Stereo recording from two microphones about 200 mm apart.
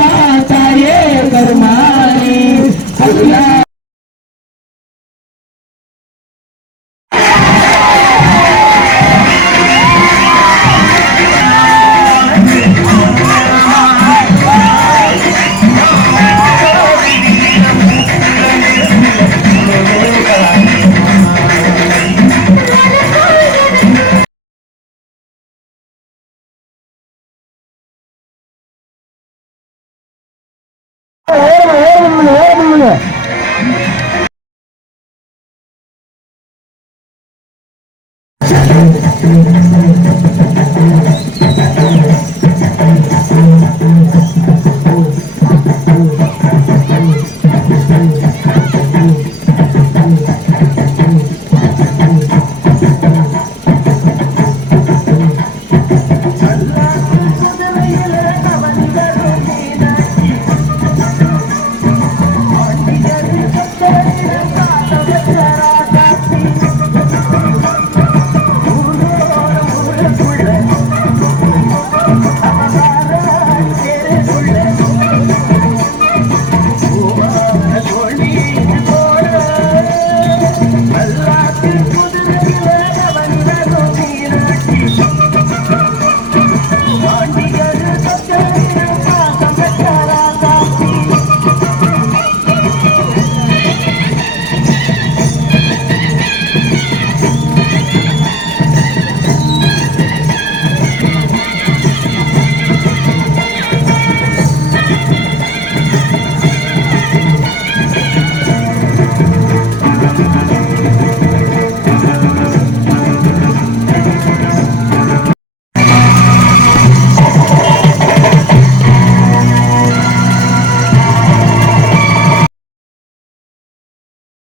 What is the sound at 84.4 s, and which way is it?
Music, 55° left (ahead or behind).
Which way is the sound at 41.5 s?
60° left (ahead or behind).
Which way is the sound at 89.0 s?
45° left (ahead or behind).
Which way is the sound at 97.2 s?
60° left (ahead or behind).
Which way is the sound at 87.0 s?
50° left (ahead or behind).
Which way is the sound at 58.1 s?
60° left (ahead or behind).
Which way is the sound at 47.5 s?
60° left (ahead or behind).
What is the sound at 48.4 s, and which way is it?
Music, 45° left (ahead or behind).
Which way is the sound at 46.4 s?
45° left (ahead or behind).